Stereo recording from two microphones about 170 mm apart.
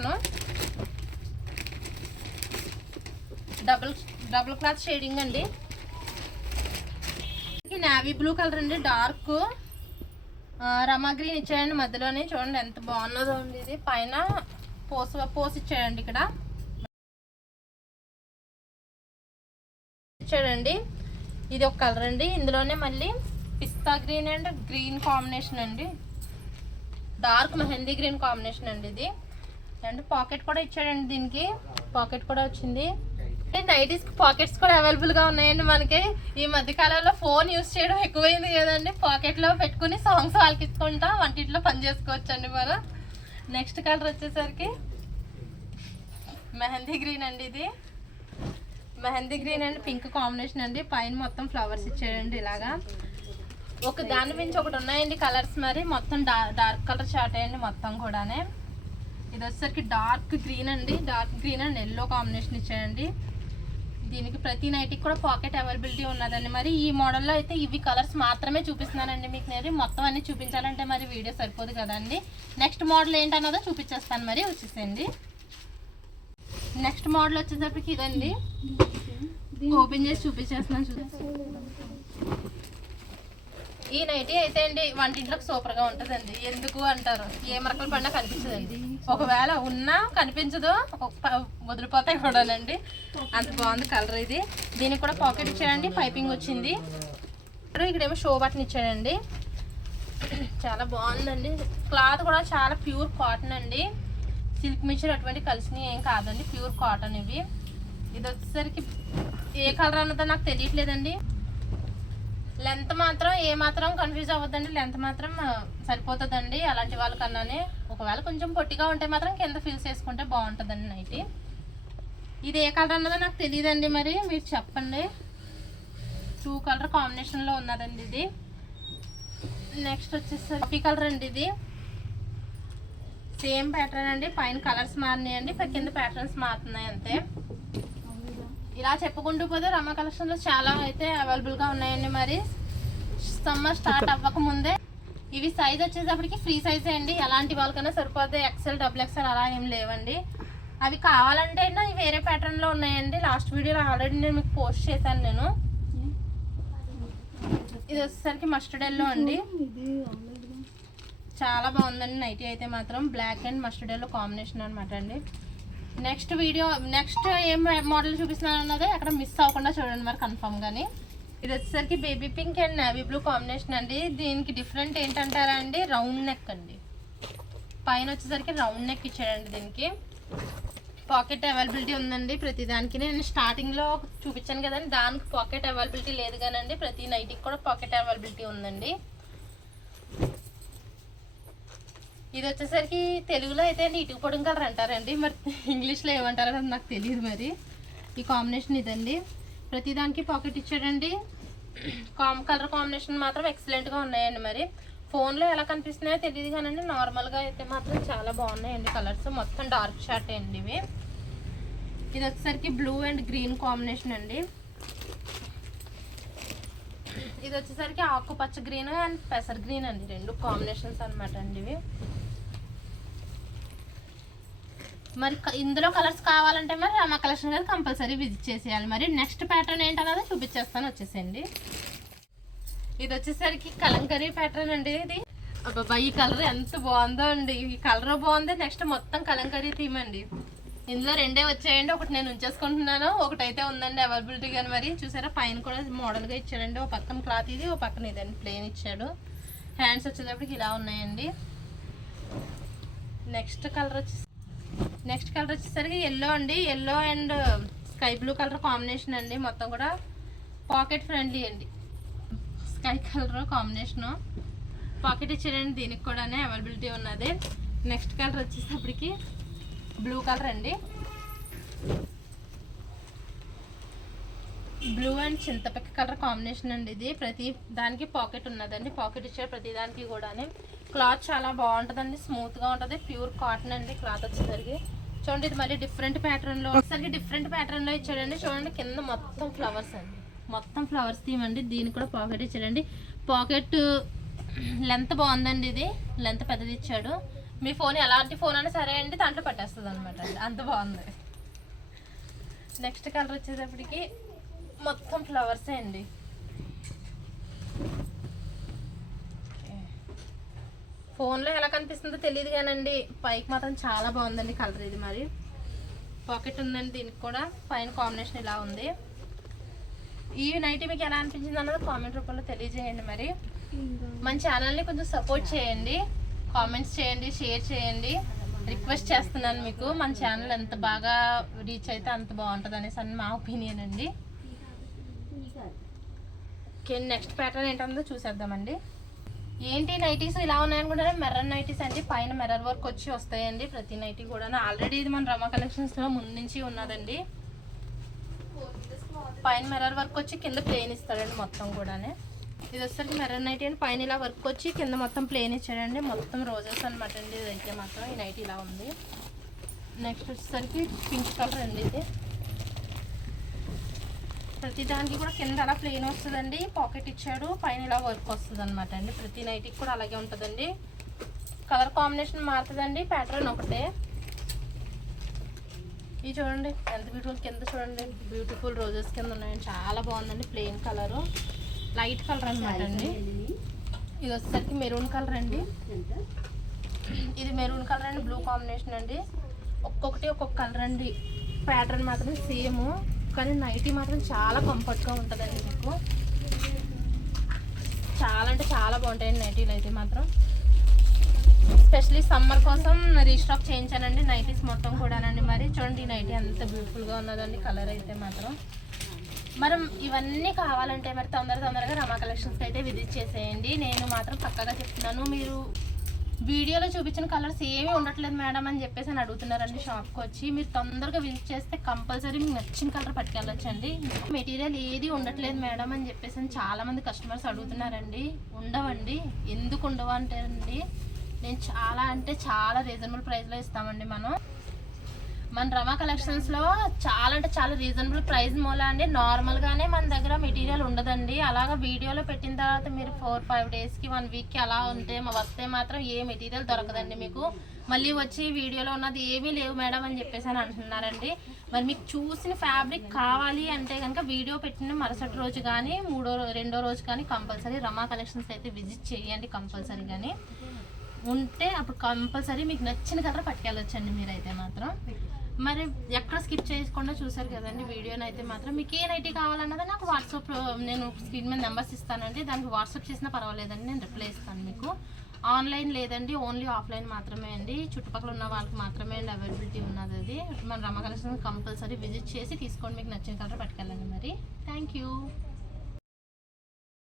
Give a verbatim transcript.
Double double cloth shading అండి. Navy blue colour అండి, dark రమా green ఇచ్చాడండి మధ్యలోనే. చూడండి ఎంత బాగున్నదో అండి. ఇది పైన పోసి పోసి ఇచ్చాడండి, ఇక్కడ ఇచ్చాడండి. ఇది ఒక కలర్ అండి. ఇందులోనే మళ్ళీ పిస్తా గ్రీన్ అండ్ గ్రీన్ కాంబినేషన్ అండి, డార్క్ మెహందీ గ్రీన్ కాంబినేషన్ అండి ఇది. అండ్ పాకెట్ కూడా ఇచ్చాడండి, దీనికి పాకెట్ కూడా వచ్చింది. నైటీస్ పాకెట్స్ కూడా అవైలబుల్గా ఉన్నాయండి మనకి. ఈ మధ్య కాలంలో ఫోన్ యూజ్ చేయడం ఎక్కువైంది కదండి, పాకెట్లో పెట్టుకుని సాంగ్స్ ఆలకించుకుంటా వంటింట్లో పని చేసుకోవచ్చు అండి మనం. నెక్స్ట్ కలర్ వచ్చేసరికి మెహందీ గ్రీన్ అండి. ఇది mehndi green and pink combination అండి. పైన మొత్తం ఫ్లవర్స్ ఇచ్చాడండి ఇలాగా. ఒక దాని మించి ఒకటి ఉన్నాయండి కలర్స్, మరి మొత్తం డార్క్ కలర్ షార్ట్ అయ్యండి మొత్తం కూడానే. ఇది వచ్చేసరికి డార్క్ గ్రీన్ అండి, dark green and yellow combination ఇచ్చాడండి. దీనికి ప్రతి నైట్కి కూడా పాకెట్ అవైలబిలిటీ ఉన్నదండి. మరి ఈ మోడల్లో అయితే ఇవి కలర్స్ మాత్రమే చూపిస్తున్నానండి మీకు. నేను మొత్తం అన్ని చూపించాలంటే మరి వీడియో సరిపోదు కదండి. నెక్స్ట్ మోడల్ ఏంటన్నదో చూపించేస్తాను, మరి వచ్చేసేయండి. నెక్స్ట్ మోడల్ వచ్చేసరికి ఇదండి, ఓపెన్ చేసి చూపించేస్తున్నాను. చూసి ఈ నైటీ అయితే అండి వంటింట్లోకి సూపర్గా ఉంటుందండి. ఎందుకు అంటారు, ఏ మరకలు పడినా కనిపించదండి. ఒకవేళ ఉన్నా కనిపించదు, వదిలిపోతాయి కూడానండి. అంత బాగుంది కలర్ ఇది. దీనికి కూడా పాకెట్ ఇచ్చాడండి, పైపింగ్ వచ్చింది. ఇక్కడేమో షో బటన్ ఇచ్చాడండి. చాలా బాగుందండి. క్లాత్ కూడా చాలా ప్యూర్ కాటన్ అండి. సిల్క్ మిక్చర్ అటువంటి కలిసినవి ఏం కాదండి, ప్యూర్ కాటన్ ఇవి. ఇది వచ్చేసరికి ఏ కలర్ అన్నదో నాకు తెలియట్లేదండి. లెంత్ మాత్రం ఏ మాత్రం కన్ఫ్యూజ్ అవ్వద్దండి, లెంత్ మాత్రం సరిపోతుందండి అలాంటి వాళ్ళకన్నానే. ఒకవేళ కొంచెం పొట్టిగా ఉంటే మాత్రం కింద ఫిల్ చేసుకుంటే బాగుంటుందండి నైటీ. ఇది ఏ కలర్ అన్నదో నాకు తెలియదండి, మరి మీరు చెప్పండి. టూ కలర్ కాంబినేషన్లో ఉన్నదండి ఇది. నెక్స్ట్ వచ్చేసరికి కాఫీ కలర్ అండి. ఇది సేమ్ ప్యాటర్న్ అండి, పైన కలర్స్ మారినాయండి, కింద ప్యాటర్న్స్ మారుతున్నాయి అంతే. ఇలా చెప్పుకుంటూ పోతే రమా కలెక్షన్లో చాలా అయితే అవైలబుల్గా ఉన్నాయండి. మరి సమ్మర్ స్టార్ట్ అవ్వక ముందే ఇవి సైజ్ వచ్చేటప్పటికి ఫ్రీ సైజే అండి. ఎలాంటి వాళ్ళకైనా సరిపోతే ఎక్సెల్ డబుల్ ఎక్సెల్ అలా ఏం లేవండి. అవి కావాలంటే ఇవి వేరే ప్యాటర్న్లో ఉన్నాయండి. లాస్ట్ వీడియోలో ఆల్రెడీ నేను మీకు పోస్ట్ చేశాను నేను. ఇది వచ్చేసరికి మస్టర్డ్ ఎల్లో అండి. చాలా బాగుందండి నైటీ అయితే మాత్రం. Black and mustard yellow combination అనమాట అండి. నెక్స్ట్ వీడియో నెక్స్ట్ ఏం మోడల్ చూపిస్తున్నాను అన్నది అక్కడ మిస్ అవ్వకుండా చూడండి మరి కన్ఫర్మ్ గానీ. ఇది వచ్చేసరికి baby pink and navy blue combination అండి. దీనికి డిఫరెంట్ ఏంటంటారా అండి, రౌండ్ నెక్ అండి. పైన వచ్చేసరికి రౌండ్ నెక్ ఇచ్చాడండి. దీనికి పాకెట్ అవైలబిలిటీ ఉందండి ప్రతి దానికి. నేను స్టార్టింగ్లో చూపించాను కదండి, దానికి పాకెట్ అవైలబిలిటీ లేదు కానండి ప్రతి నైట్కి కూడా పాకెట్ అవైలబిలిటీ ఉందండి. ఇది వచ్చేసరికి తెలుగులో అయితే అండి ఇటుకు పొడుగు కలర్ అంటారండి, మరి ఇంగ్లీష్లో ఏమంటారో నాకు తెలియదు. మరి ఈ కాంబినేషన్ ఇదండి. ప్రతిదానికి పాకెట్ ఇచ్చాడండి. కామ్ కలర్ కాంబినేషన్ మాత్రం ఎక్సలెంట్గా ఉన్నాయండి. మరి ఫోన్లో ఎలా కనిపిస్తున్నాయో తెలియదు కానండి, నార్మల్గా అయితే మాత్రం చాలా బాగున్నాయండి కలర్స్. మొత్తం డార్క్ షార్ట్ అండి ఇవి. ఇది వచ్చేసరికి బ్లూ అండ్ గ్రీన్ కాంబినేషన్ అండి. ఇది వచ్చేసరికి ఆకుపచ్చ గ్రీన్ అండ్ పెసర్ గ్రీన్ అండి, రెండు కాంబినేషన్స్ అనమాట అండి ఇవి. మరి ఇందులో కలర్స్ కావాలంటే మరి రమా కలెక్షన్ గారు కంపల్సరీ విజిట్ చేసేయాలి. మరి నెక్స్ట్ ప్యాటర్న్ ఏంటన్నది చూపించేస్తాను, వచ్చేసేయండి. ఇది వచ్చేసరికి కలంకరీ ప్యాటర్న్ అండి. ఇది అబ్బా ఈ కలర్ ఎంత బాగుందో అండి. ఈ కలర్ బాగుంది. నెక్స్ట్ మొత్తం కలంకరీ థీమ్ అండి. ఇందులో రెండే వచ్చాయండి, ఒకటి నేను ఉంచేసుకుంటున్నాను, ఒకటి అయితే ఉందండి అవైలబిలిటీ. కానీ మరి చూసారా పైన కూడా మోడల్గా ఇచ్చాడండి. ఒక పక్కన క్లాత్ ఇది, ఒక పక్కన ఇదండి ప్లెయిన్ ఇచ్చాడు. హ్యాండ్స్ వచ్చేటప్పటికి ఇలా ఉన్నాయండి. నెక్స్ట్ కలర్ వచ్చేసి నెక్స్ట్ కలర్ వచ్చేసరికి ఎల్లో అండి. Yellow and sky blue colour combination అండి. మొత్తం కూడా పాకెట్ ఫ్రెండ్లీ అండి, స్కై కలర్ కాంబినేషను. పాకెట్ ఇచ్చారండి, దీనికి కూడా అవైలబిలిటీ ఉన్నది. నెక్స్ట్ కలర్ వచ్చేటప్పటికి బ్లూ కలర్ అండి, బ్లూ అండ్ చింతపిక్క కలర్ కాంబినేషన్ అండి. ఇది ప్రతి దానికి పాకెట్ ఉన్నదండి, పాకెట్ ఇచ్చారు ప్రతి దానికి కూడా. క్లాత్ చాలా బాగుంటుందండి, స్మూత్గా ఉంటుంది, ప్యూర్ కాటన్ అండి క్లాత్ వచ్చేసరికి. చూడండి ఇది మళ్ళీ డిఫరెంట్ ప్యాటర్న్లో వచ్చేసరికి డిఫరెంట్ ప్యాటర్న్లో ఇచ్చాడండి. చూడండి కింద మొత్తం ఫ్లవర్స్ అండి, మొత్తం ఫ్లవర్స్ థీమ్ అండి. దీనికి కూడా పాకెట్ ఇచ్చాడండి. పాకెట్ లెంత్ బాగుందండి, ఇది లెంత్ పెద్దది ఇచ్చాడు. మీ ఫోన్ ఎలాంటి ఫోన్ అయినా సరే అండి దాంట్లో పట్టేస్తుంది అనమాట, అంత బాగుంది. నెక్స్ట్ కలర్ వచ్చేటప్పటికి మొత్తం ఫ్లవర్సే అండి. ఫోన్లో ఎలా కనిపిస్తుందో తెలియదు కానండి, పైకి మాత్రం చాలా బాగుందండి కలర్. ఇది మరి పాకెట్ ఉందండి, దీనికి కూడా పైన కాంబినేషన్ ఇలా ఉంది. ఈ నైట్ మీకు ఎలా అనిపించింది అన్నది కామెంట్ రూపంలో తెలియజేయండి. మరి మన ఛానల్ని కొంచెం సపోర్ట్ చేయండి, కామెంట్స్ చేయండి, షేర్ చేయండి. రిక్వెస్ట్ చేస్తున్నాను మీకు, మన ఛానల్ ఎంత బాగా రీచ్ అయితే అంత బాగుంటుంది అనేసి అని మా ఒపీనియన్ అండి. ఓకే, నెక్స్ట్ ప్యాటర్న్ ఏంటందో చూసేద్దామండి. ఏంటి నైటీస్ ఇలా ఉన్నాయనుకుంటారా? మెర్రర్ నైటీస్ అండి, పైన మెర్రర్ వర్క్ వచ్చి వస్తాయండి ప్రతి నైటీ కూడా. ఆల్రెడీ ఇది మన రమా కలెక్షన్స్లో ముందు నుంచి ఉన్నదండి. పైన మెర్రర్ వర్క్ వచ్చి కింద ప్లేన్ ఇస్తాడండి మొత్తం కూడా. ఇది వచ్చేసరికి మెర్రర్ నైటీ అండి, పైన ఇలా వర్క్ వచ్చి కింద మొత్తం ప్లేన్ ఇచ్చాడండి. మొత్తం రోజెస్ అనమాట అండి. ఇదైతే మాత్రం ఈ నైటీ ఇలా ఉంది. నెక్స్ట్ వచ్చేసరికి పింక్ కలర్ అండి. ఇది ప్రతి దానికి కూడా కింద అలా ప్లేన్ వస్తుందండి, పాకెట్ ఇచ్చాడు, పైన ఇలా వర్క్ వస్తుంది అనమాట అండి. ప్రతి నైటీకి కూడా అలాగే ఉంటుందండి. కలర్ కాంబినేషన్ మారుతుందండి, ప్యాటర్న్ ఒకటే. ఇది చూడండి ఎంత బ్యూటిఫుల్, కింద చూడండి బ్యూటిఫుల్ రోజెస్ కింద ఉన్నాయండి, చాలా బాగుందండి. ప్లెయిన్ కలరు, లైట్ కలర్ అనమాట అండి. ఇది వచ్చేసరికి మెరూన్ కలర్ అండి. ఇది మెరూన్ కలర్ అండి, బ్లూ కాంబినేషన్ అండి. ఒక్కొక్కటి ఒక్కొక్క కలర్ అండి. ప్యాటర్న్ మాత్రం సేమ్, కానీ నైటీ మాత్రం చాలా కంఫర్ట్గా ఉంటుందండి మీకు. చాలా అంటే చాలా బాగుంటాయండి నైటీలు అయితే మాత్రం. స్పెషలీ సమ్మర్ కోసం రీస్టాక్ చేయించానండి నైటీస్ మొత్తం కూడానండి. మరి చూడండి ఈ నైటీ ఎంత బ్యూటిఫుల్గా ఉన్నదండి కలర్ అయితే మాత్రం. మనం ఇవన్నీ కావాలంటే మరి తొందర తొందరగా రమా కలెక్షన్స్కి అయితే విజిట్ చేసేయండి. నేను మాత్రం పక్కగా చెప్తున్నాను, మీరు వీడియోలో చూపించిన కలర్స్ ఏమీ ఉండట్లేదు మేడం అని చెప్పేసి అని అడుగుతున్నారండి షాప్కి వచ్చి. మీరు తొందరగా విజిట్ చేస్తే కంపల్సరీ మీకు నచ్చిన కలర్ పట్టుకెళ్ళొచ్చండి. మెటీరియల్ ఏది ఉండట్లేదు మేడం అని చెప్పేసి అని చాలామంది కస్టమర్స్ అడుగుతున్నారండి. ఉండవండి, ఎందుకు ఉండవు అంటే అండి, నేను చాలా అంటే చాలా రీజనబుల్ ప్రైస్లో ఇస్తామండి. మనం మన రమా కలెక్షన్స్లో చాలా అంటే చాలా రీజనబుల్ ప్రైస్ మూల అండి. నార్మల్గానే మన దగ్గర మెటీరియల్ ఉండదండి. అలాగా వీడియోలో పెట్టిన తర్వాత మీరు ఫోర్ ఫైవ్ డేస్కి వన్ వీక్కి అలా ఉంటే వస్తే మాత్రం ఏ మెటీరియల్ దొరకదండి మీకు. మళ్ళీ వచ్చి వీడియోలో ఉన్నది ఏమీ లేవు మేడం అని చెప్పేసి అని అంటున్నారండి. మరి మీకు చూసిన ఫ్యాబ్రిక్ కావాలి అంటే కనుక వీడియో పెట్టిన మరుసటి రోజు కానీ మూడో రెండో రోజు కానీ కంపల్సరీ రమా కలెక్షన్స్ అయితే విజిట్ చేయండి కంపల్సరీ. కానీ ఉంటే అప్పుడు కంపల్సరీ మీకు నచ్చిన కలర్ పట్టుకెళ్ళొచ్చండి మీరైతే మాత్రం. మరి ఎక్కడ స్కిప్ చేయకుండా చూసారు కదండి వీడియోని అయితే మాత్రం. మీకు ఏ నైటీ కావాలన్నది నాకు వాట్సాప్, నేను స్క్రీన్ మీద నెంబర్స్ ఇస్తానండి, దానికి వాట్సాప్ చేసినా పర్వాలేదండి, నేను రిప్లై ఇస్తాను మీకు. ఆన్లైన్ లేదండి, ఓన్లీ ఆఫ్లైన్ మాత్రమే అండి. చుట్టుపక్కల ఉన్న వాళ్ళకి మాత్రమే అండి అవైలబిలిటీ ఉన్నది. అది మన రమా కలెక్షన్ కంపల్సరీ విజిట్ చేసి తీసుకోండి, మీకు నచ్చిన కలర్ పట్టుకెళ్ళండి. మరి థ్యాంక్ యూ.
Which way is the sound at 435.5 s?
Centre (ahead or behind).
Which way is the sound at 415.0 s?
Centre (ahead or behind).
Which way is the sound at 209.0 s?
Centre (ahead or behind).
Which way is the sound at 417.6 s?
Centre (ahead or behind).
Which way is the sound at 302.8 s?
10° left (ahead or behind).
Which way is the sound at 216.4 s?
45° right (ahead or behind).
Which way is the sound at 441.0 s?
Centre (ahead or behind).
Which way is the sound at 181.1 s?
Centre (ahead or behind).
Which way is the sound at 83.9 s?
Centre (ahead or behind).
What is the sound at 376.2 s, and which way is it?
A woman's voice, centre (ahead or behind).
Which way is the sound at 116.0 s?
5° left (ahead or behind).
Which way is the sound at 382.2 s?
5° right (ahead or behind).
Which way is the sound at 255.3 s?
Centre (ahead or behind).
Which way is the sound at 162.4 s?
Centre (ahead or behind).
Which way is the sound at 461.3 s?
5° left (ahead or behind).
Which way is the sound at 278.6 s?
5° left (ahead or behind).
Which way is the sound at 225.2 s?
Centre (ahead or behind).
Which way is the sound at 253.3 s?
10° left (ahead or behind).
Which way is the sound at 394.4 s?
20° left (ahead or behind).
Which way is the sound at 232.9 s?
Centre (ahead or behind).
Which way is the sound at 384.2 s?
Centre (ahead or behind).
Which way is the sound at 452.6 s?
Centre (ahead or behind).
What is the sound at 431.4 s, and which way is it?
A woman's voice, centre (ahead or behind).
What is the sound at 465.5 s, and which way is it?
A woman's voice, centre (ahead or behind).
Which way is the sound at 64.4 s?
5° right (ahead or behind).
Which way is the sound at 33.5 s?
10° left (ahead or behind).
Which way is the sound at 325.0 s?
Centre (ahead or behind).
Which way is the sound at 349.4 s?
5° left (ahead or behind).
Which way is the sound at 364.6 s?
10° left (ahead or behind).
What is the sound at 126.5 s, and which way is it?
A woman's voice, centre (ahead or behind).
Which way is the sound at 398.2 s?
10° left (ahead or behind).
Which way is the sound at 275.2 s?
Centre (ahead or behind).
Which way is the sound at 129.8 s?
Centre (ahead or behind).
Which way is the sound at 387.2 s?
5° left (ahead or behind).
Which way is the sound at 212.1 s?
5° left (ahead or behind).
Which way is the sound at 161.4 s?
Centre (ahead or behind).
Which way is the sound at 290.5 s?
10° left (ahead or behind).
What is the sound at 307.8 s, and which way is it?
A woman's voice, 5° left (ahead or behind).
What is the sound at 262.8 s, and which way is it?
A woman's voice, centre (ahead or behind).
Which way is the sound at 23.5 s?
Centre (ahead or behind).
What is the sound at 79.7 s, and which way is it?
Speech, 5° right (ahead or behind).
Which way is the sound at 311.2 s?
10° left (ahead or behind).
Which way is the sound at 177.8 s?
Centre (ahead or behind).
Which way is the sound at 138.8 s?
5° right (ahead or behind).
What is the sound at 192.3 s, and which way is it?
Speech, centre (ahead or behind).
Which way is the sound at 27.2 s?
Centre (ahead or behind).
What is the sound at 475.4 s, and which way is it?
A woman's voice, centre (ahead or behind).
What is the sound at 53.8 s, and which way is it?
A woman's voice, 5° left (ahead or behind).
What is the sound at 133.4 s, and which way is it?
A woman's voice, 5° left (ahead or behind).